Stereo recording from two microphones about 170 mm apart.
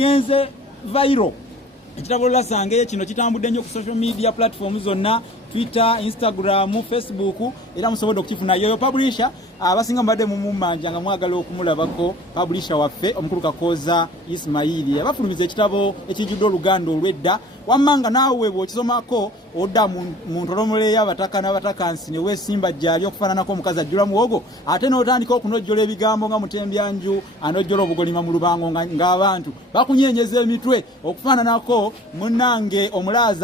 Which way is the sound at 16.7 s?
25° left (ahead or behind).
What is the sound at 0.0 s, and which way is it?
A man's voice, 35° left (ahead or behind).